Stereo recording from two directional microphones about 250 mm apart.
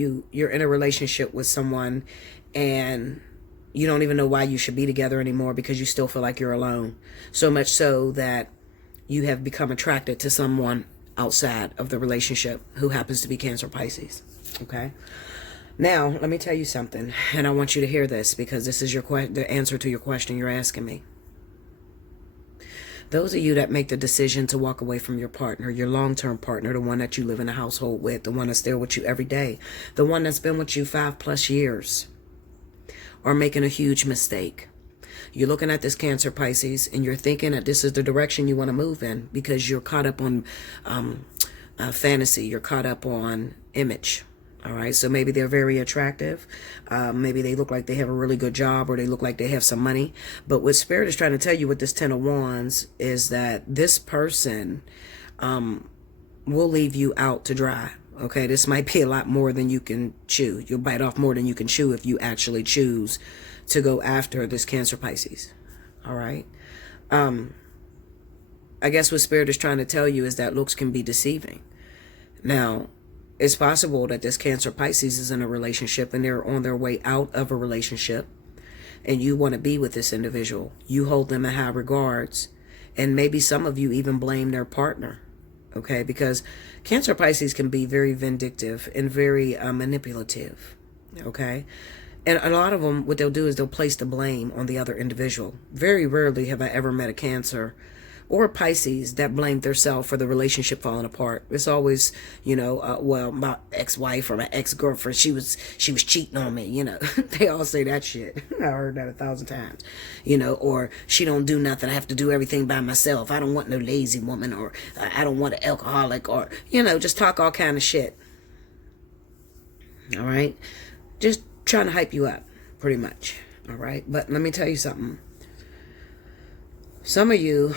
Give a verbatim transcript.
You, you're in a relationship with someone and you don't even know why you should be together anymore because you still feel like you're alone. So much so that you have become attracted to someone outside of the relationship who happens to be Cancer Pisces. Okay. Now, let me tell you something, and I want you to hear this because this is your que- the answer to your question you're asking me. Those of you that make the decision to walk away from your partner, your long-term partner, the one that you live in a household with, the one that's there with you every day, the one that's been with you five plus years, are making a huge mistake. You're looking at this Cancer Pisces and you're thinking that this is the direction you want to move in because you're caught up on um, uh, fantasy. You're caught up on image. All right. So maybe they're very attractive. Uh, maybe they look like they have a really good job or they look like they have some money. But what Spirit is trying to tell you with this Ten of Wands is that this person um, will leave you out to dry. Okay. This might be a lot more than you can chew. You'll bite off more than you can chew if you actually choose to go after this Cancer Pisces. All right. Um, I guess what Spirit is trying to tell you is that looks can be deceiving. Now, it's possible that this Cancer Pisces is in a relationship and they're on their way out of a relationship and you want to be with this individual. You hold them in high regards, and maybe some of you even blame their partner. Okay, because Cancer Pisces can be very vindictive and very uh, manipulative. Okay, and a lot of them, what they'll do is they'll place the blame on the other individual. Very rarely have I ever met a Cancer or Pisces that blamed themselves for the relationship falling apart. It's always, you know, uh, well, my ex-wife or my ex-girlfriend, she was she was cheating on me, you know. They all say that shit. I heard that a thousand times, you know, or she don't do nothing. I have to do everything by myself. I don't want no lazy woman, or uh, I don't want an alcoholic, or, you know, just talk all kind of shit. All right. Just trying to hype you up, pretty much. All right. But let me tell you something. Some of you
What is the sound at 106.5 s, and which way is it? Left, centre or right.
Speech, left.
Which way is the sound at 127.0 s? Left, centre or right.
Left.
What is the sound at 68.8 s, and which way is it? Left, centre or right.
Speech, left.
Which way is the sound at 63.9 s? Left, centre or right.
Left.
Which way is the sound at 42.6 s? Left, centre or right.
Left.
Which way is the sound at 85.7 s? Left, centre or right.
Left.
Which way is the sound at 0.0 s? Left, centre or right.
Left.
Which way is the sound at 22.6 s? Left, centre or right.
Left.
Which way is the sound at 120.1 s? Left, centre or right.
Left.